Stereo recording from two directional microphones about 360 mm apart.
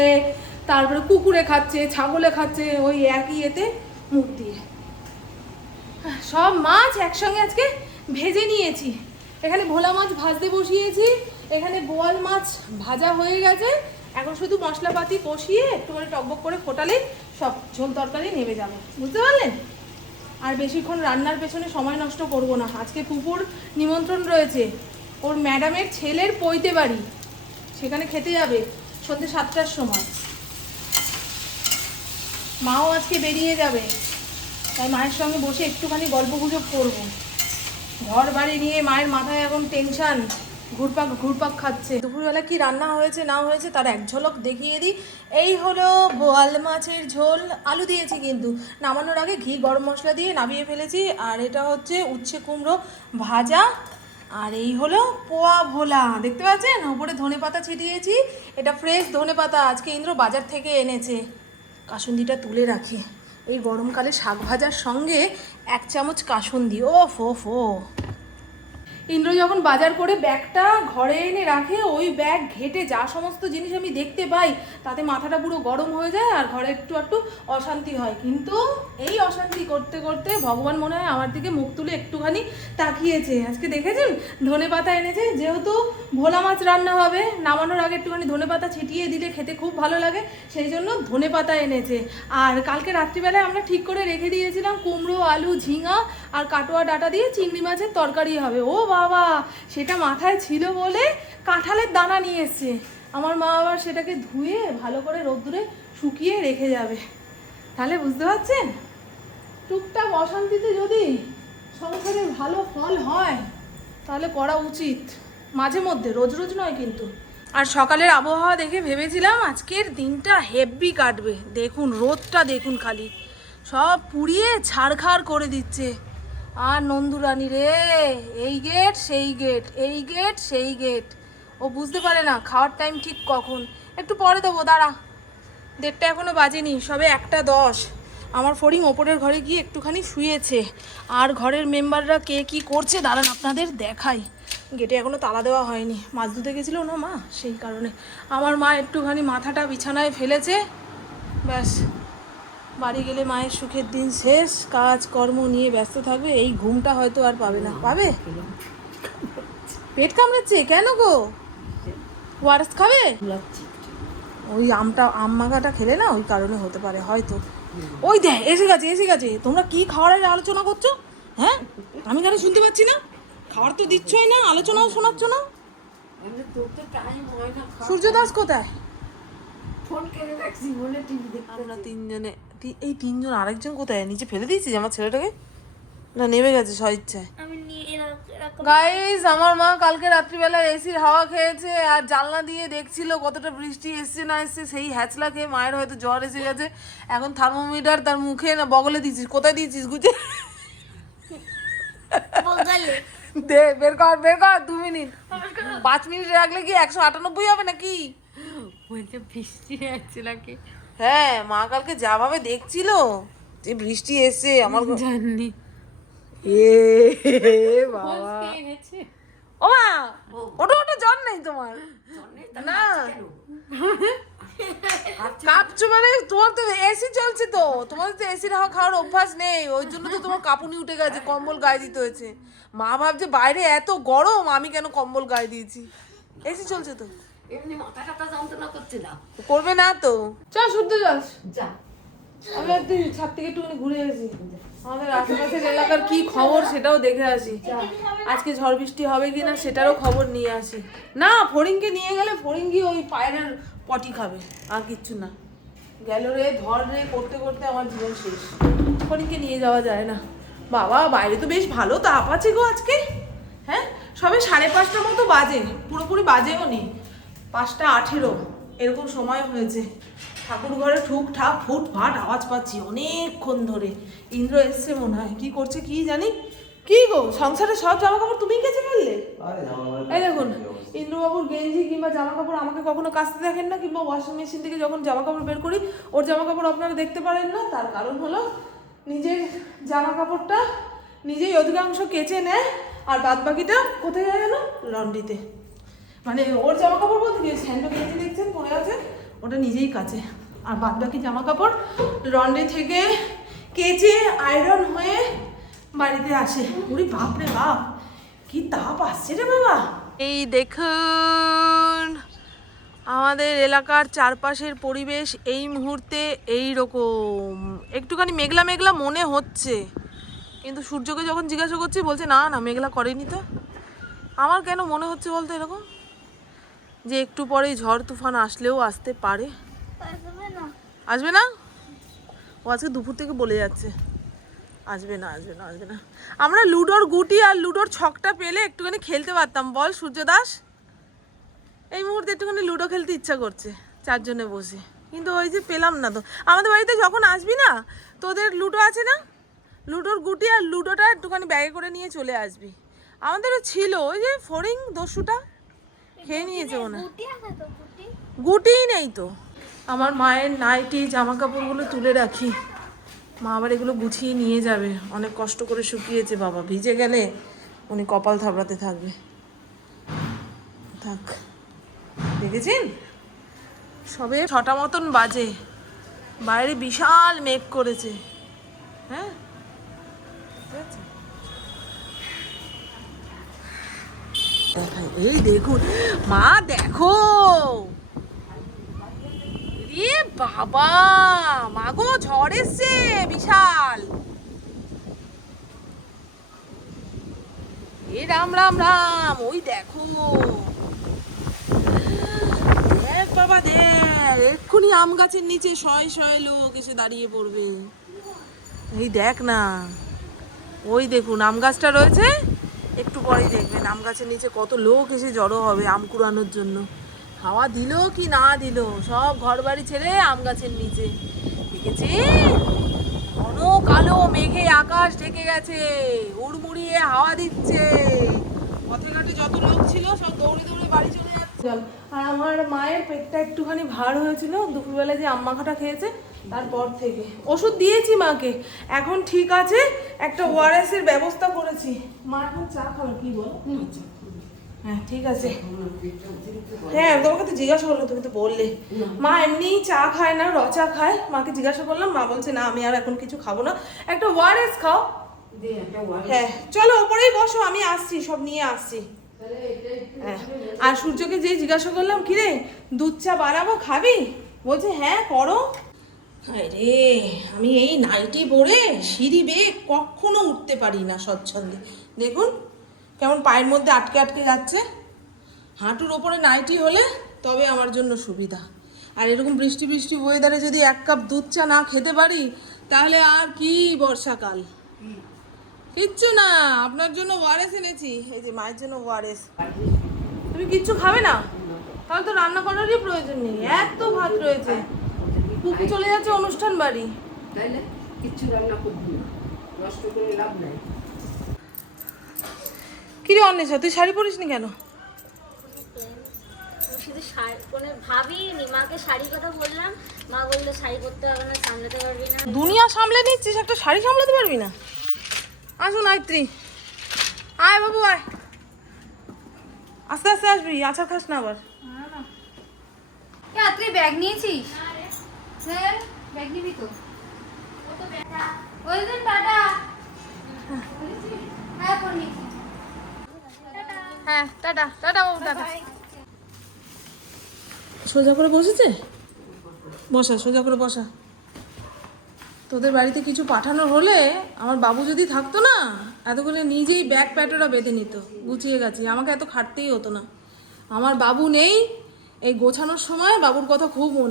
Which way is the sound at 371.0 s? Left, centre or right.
Centre.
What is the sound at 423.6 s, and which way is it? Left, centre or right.
Speech, centre.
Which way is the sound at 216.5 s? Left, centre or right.
Centre.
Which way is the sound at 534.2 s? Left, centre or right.
Centre.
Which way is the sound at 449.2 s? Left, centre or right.
Centre.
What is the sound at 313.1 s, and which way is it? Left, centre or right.
Speech, centre.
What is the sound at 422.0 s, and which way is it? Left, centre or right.
Speech, centre.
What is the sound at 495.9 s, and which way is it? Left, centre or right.
A woman's voice, centre.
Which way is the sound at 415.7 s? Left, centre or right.
Centre.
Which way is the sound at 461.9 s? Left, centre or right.
Centre.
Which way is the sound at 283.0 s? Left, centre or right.
Centre.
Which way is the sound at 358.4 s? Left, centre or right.
Centre.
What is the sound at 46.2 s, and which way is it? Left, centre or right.
A woman's voice, centre.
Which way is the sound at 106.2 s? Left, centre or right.
Centre.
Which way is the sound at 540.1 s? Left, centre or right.
Centre.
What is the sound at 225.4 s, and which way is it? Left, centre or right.
A woman's voice, centre.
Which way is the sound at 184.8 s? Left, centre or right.
Centre.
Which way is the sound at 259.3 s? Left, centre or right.
Centre.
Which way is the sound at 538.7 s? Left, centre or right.
Centre.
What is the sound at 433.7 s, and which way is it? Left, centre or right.
Speech, centre.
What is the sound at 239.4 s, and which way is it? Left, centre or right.
A woman's voice, centre.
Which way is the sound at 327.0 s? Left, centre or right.
Centre.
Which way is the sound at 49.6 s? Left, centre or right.
Centre.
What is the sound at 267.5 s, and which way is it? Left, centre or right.
A woman's voice, centre.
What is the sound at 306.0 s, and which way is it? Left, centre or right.
Speech, centre.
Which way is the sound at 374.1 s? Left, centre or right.
Centre.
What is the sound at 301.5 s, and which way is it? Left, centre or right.
Speech, centre.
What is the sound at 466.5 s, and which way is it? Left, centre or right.
A woman's voice, centre.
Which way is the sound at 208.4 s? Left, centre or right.
Centre.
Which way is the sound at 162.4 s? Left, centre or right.
Centre.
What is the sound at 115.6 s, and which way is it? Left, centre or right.
A woman's voice, centre.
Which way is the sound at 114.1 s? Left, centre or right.
Centre.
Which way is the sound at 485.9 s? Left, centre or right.
Centre.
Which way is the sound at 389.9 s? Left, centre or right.
Centre.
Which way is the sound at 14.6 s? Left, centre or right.
Centre.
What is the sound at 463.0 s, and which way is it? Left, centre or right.
A woman's voice, centre.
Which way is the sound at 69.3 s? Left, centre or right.
Centre.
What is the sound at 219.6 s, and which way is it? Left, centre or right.
A woman's voice, centre.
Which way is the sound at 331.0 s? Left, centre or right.
Centre.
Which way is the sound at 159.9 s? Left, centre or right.
Centre.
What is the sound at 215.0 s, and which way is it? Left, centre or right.
A man's voice, centre.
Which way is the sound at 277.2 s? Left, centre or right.
Centre.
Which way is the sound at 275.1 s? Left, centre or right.
Centre.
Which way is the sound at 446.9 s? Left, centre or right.
Centre.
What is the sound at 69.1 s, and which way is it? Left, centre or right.
A woman's voice, centre.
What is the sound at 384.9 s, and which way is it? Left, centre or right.
Speech, centre.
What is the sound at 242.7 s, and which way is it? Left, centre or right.
A woman's voice, centre.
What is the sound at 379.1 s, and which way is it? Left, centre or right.
Speech, centre.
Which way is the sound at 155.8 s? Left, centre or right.
Right.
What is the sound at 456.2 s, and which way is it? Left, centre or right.
A woman's voice, centre.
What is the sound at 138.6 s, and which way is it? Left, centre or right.
A woman's voice, centre.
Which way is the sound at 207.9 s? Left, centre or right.
Centre.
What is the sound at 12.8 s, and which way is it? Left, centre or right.
A woman's voice, centre.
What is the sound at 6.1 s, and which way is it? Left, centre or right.
A woman's voice, centre.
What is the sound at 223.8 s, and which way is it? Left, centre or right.
A man's voice, centre.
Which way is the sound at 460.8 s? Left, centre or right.
Centre.